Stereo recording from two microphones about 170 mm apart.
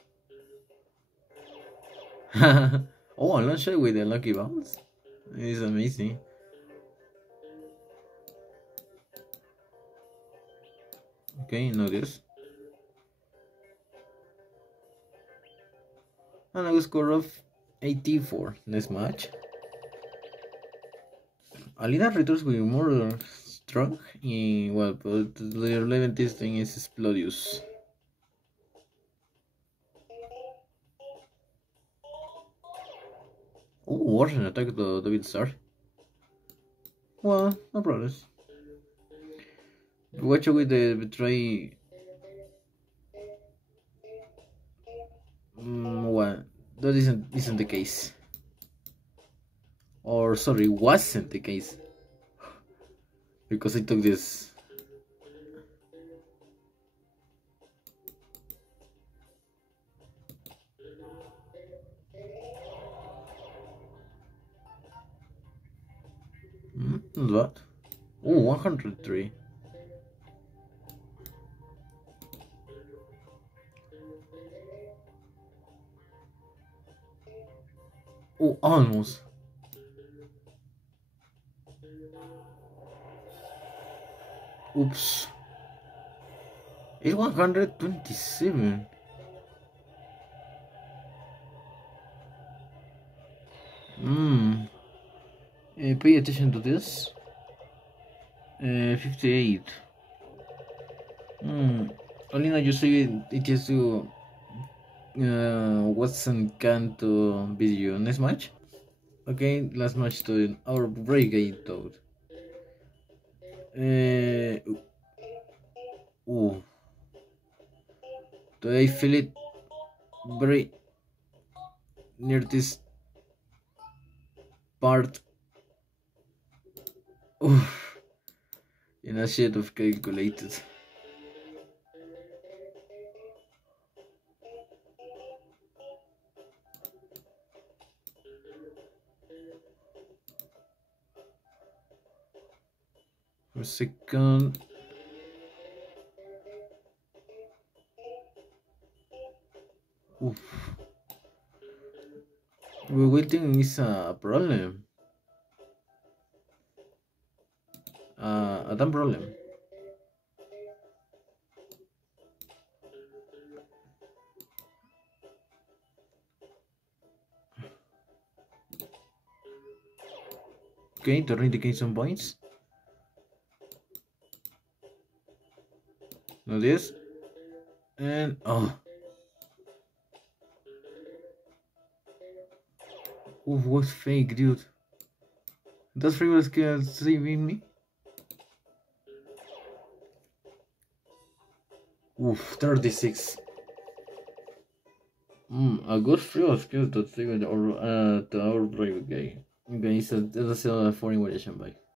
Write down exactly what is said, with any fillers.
Oh, I launched it with the lucky bounce. It's amazing. Okay, no this. And I will score of eighty-four. Next match. Alina returns with more strong. And, well, but the eleventh thing is Explodius. Oh, Warren attacked the David Star. Well, no problem. Watch out with the betray. Mm, well, that isn't isn't the case. Or sorry, wasn't the case. Because I took this. Hmm, what? Oh, one hundred three. Oh, almost. Oops. It's one hundred twenty-seven. Hmm. Uh, pay attention to this. Uh, fifty-eight. Hmm. Alina, you say it is to uh, Watson can to beat you next match. Okay, last match to our Brigade Toad. Uh, oh, do I feel it very near this part? Oh, in a shade of calculated. For a second. Oof. We're waiting is a problem. Uh, a damn problem. Okay, to indicate some points. Now this. And oh. Oh, what's fake, dude? Does Frivolous Chaos saving me? Oof, thirty-six. Hmm, a good Frivolous Chaos that saving our uh to our private guy. Okay, so that's a foreign variation bike.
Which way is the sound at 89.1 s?
20° right (ahead or behind).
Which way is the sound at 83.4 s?
20° right (ahead or behind).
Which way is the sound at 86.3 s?
15° right (ahead or behind).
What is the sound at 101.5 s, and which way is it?
Speech, centre (ahead or behind).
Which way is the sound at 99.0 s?
45° right (ahead or behind).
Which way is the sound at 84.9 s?
Centre (ahead or behind).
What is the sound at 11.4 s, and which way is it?
Speech, centre (ahead or behind).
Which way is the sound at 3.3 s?
5° right (ahead or behind).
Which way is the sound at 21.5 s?
Centre (ahead or behind).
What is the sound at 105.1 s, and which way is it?
Speech, centre (ahead or behind).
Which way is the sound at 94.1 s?
Centre (ahead or behind).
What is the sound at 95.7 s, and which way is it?
Speech, 5° left (ahead or behind).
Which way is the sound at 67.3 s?
5° right (ahead or behind).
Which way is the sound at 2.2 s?
Centre (ahead or behind).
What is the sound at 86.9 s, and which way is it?
Speech, centre (ahead or behind).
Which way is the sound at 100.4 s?
25° right (ahead or behind).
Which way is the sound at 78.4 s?
5° right (ahead or behind).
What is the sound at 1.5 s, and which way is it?
Music, 15° right (ahead or behind).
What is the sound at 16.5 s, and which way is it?
Speech, centre (ahead or behind).